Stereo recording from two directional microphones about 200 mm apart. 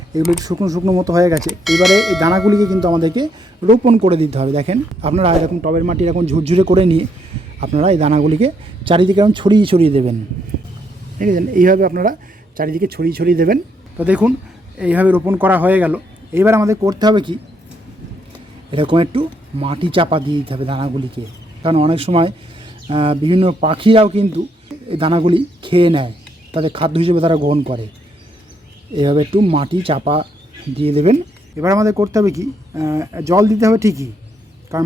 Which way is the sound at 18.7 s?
25° right (ahead or behind).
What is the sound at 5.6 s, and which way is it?
Speech, 40° right (ahead or behind).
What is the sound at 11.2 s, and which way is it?
Speech, 40° right (ahead or behind).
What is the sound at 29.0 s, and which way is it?
Speech, 25° right (ahead or behind).